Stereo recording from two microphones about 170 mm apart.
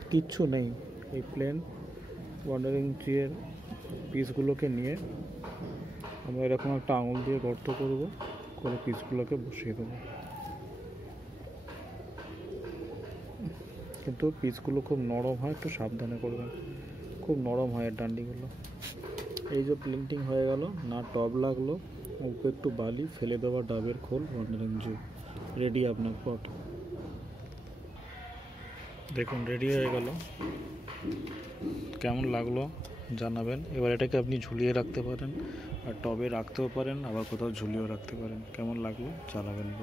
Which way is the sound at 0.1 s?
25° right (ahead or behind).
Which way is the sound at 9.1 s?
15° right (ahead or behind).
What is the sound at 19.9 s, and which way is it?
Speech, 25° right (ahead or behind).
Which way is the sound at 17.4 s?
10° right (ahead or behind).